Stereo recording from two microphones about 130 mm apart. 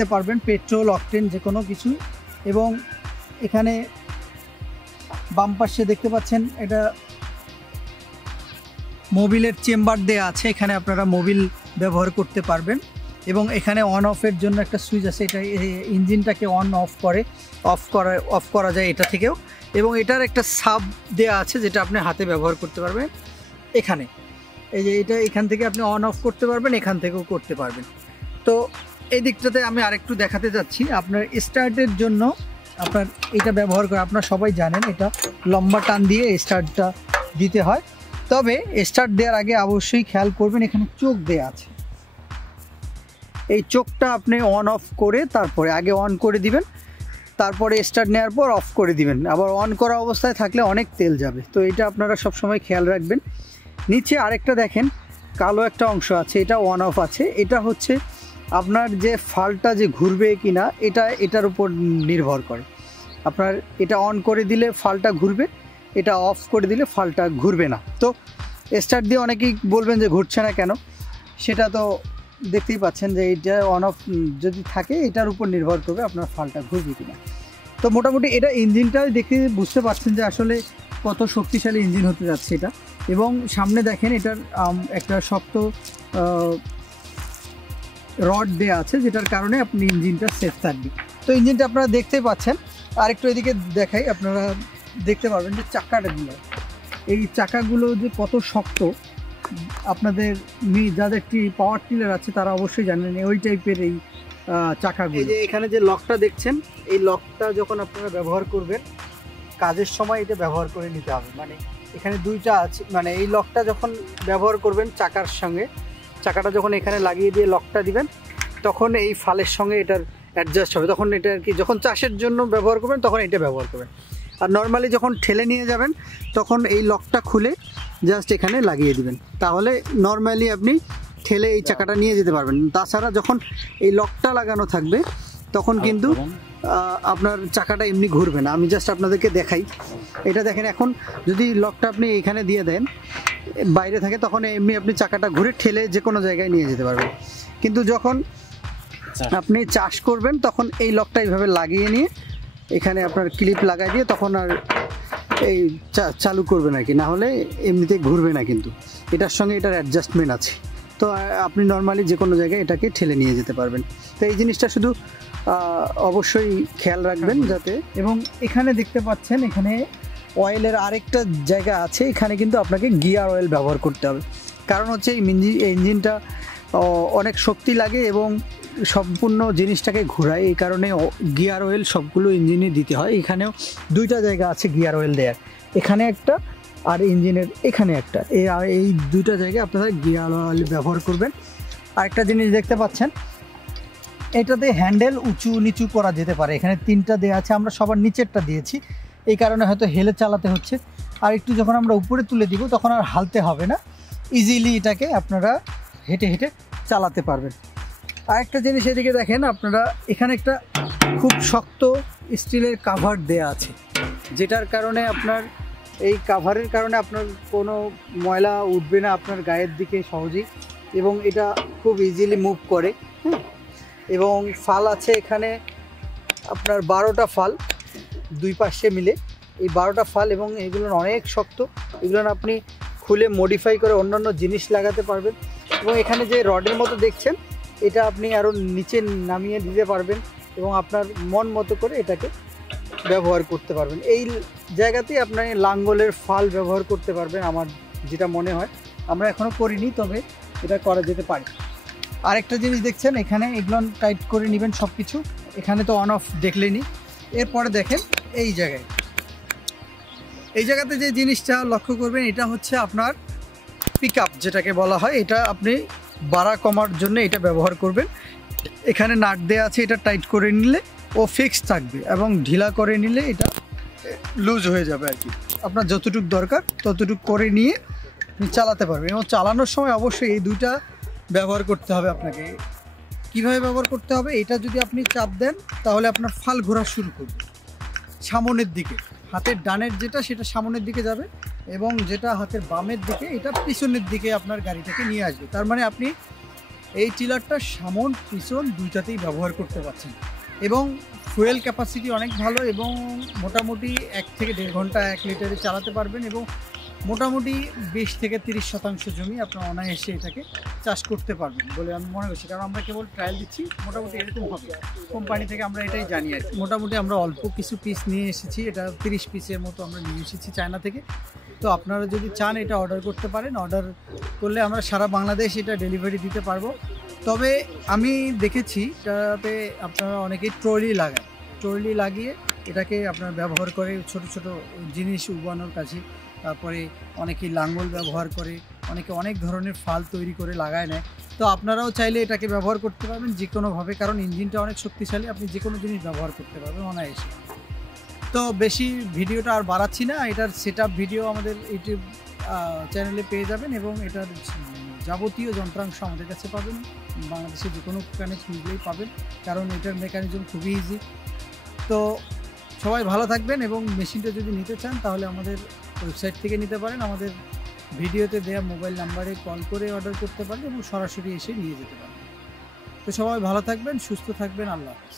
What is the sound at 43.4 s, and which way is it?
Speech, 10° left (ahead or behind).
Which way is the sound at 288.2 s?
Centre (ahead or behind).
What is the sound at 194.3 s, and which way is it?
Speech, 10° left (ahead or behind).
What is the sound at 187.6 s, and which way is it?
Speech, 10° left (ahead or behind).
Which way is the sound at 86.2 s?
25° left (ahead or behind).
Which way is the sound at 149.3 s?
30° right (ahead or behind).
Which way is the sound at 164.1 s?
30° right (ahead or behind).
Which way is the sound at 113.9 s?
Centre (ahead or behind).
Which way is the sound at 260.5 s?
Centre (ahead or behind).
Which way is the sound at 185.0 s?
5° left (ahead or behind).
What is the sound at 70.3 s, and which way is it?
A man's voice, 10° left (ahead or behind).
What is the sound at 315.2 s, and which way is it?
Speech, 5° left (ahead or behind).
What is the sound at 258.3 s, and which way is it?
Speech, centre (ahead or behind).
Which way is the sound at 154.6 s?
Centre (ahead or behind).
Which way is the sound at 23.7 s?
Centre (ahead or behind).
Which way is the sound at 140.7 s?
30° right (ahead or behind).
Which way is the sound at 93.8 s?
5° left (ahead or behind).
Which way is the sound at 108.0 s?
25° right (ahead or behind).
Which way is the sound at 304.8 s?
Centre (ahead or behind).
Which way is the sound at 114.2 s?
15° right (ahead or behind).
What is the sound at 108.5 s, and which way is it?
Speech, 10° right (ahead or behind).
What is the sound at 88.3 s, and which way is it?
A man's voice, 15° left (ahead or behind).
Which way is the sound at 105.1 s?
10° right (ahead or behind).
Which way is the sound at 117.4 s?
20° right (ahead or behind).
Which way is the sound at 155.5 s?
30° right (ahead or behind).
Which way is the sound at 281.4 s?
5° left (ahead or behind).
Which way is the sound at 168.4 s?
10° left (ahead or behind).